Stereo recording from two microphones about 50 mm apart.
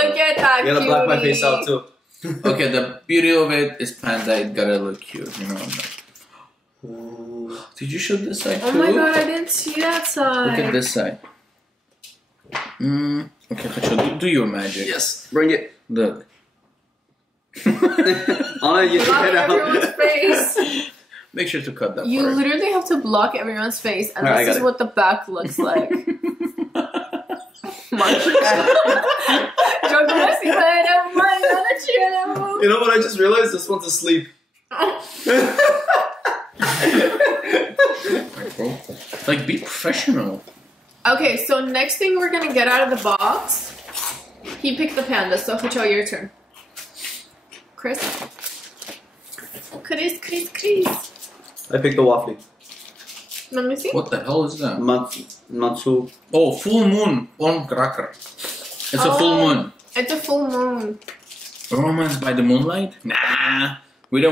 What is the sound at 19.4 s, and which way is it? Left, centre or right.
Speech, centre.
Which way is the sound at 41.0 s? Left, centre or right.
Centre.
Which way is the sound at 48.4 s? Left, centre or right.
Centre.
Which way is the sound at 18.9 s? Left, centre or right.
Centre.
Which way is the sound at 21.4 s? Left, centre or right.
Centre.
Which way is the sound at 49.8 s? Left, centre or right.
Centre.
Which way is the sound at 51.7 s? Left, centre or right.
Centre.